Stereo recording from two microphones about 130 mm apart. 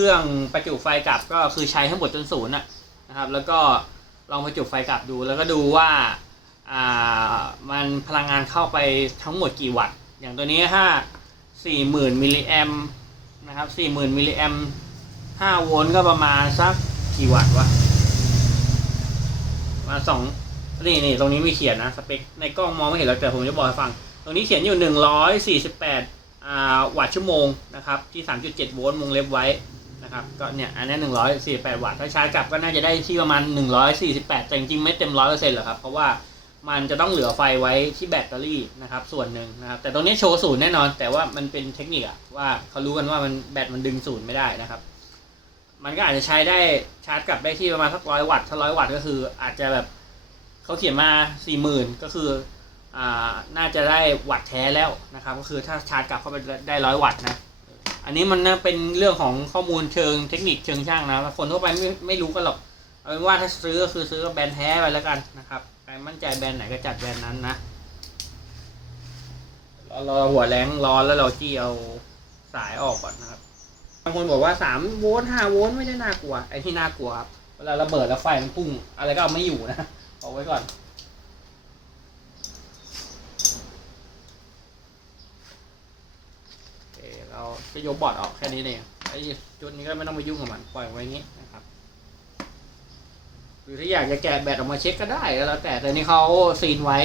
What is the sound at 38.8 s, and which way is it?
Speech, 30° right (ahead or behind).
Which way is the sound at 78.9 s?
30° right (ahead or behind).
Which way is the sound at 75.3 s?
15° right (ahead or behind).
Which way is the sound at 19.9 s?
25° right (ahead or behind).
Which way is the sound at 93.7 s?
15° right (ahead or behind).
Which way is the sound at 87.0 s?
25° right (ahead or behind).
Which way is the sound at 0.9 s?
25° right (ahead or behind).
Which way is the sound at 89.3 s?
20° right (ahead or behind).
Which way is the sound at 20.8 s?
25° right (ahead or behind).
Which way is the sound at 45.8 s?
25° right (ahead or behind).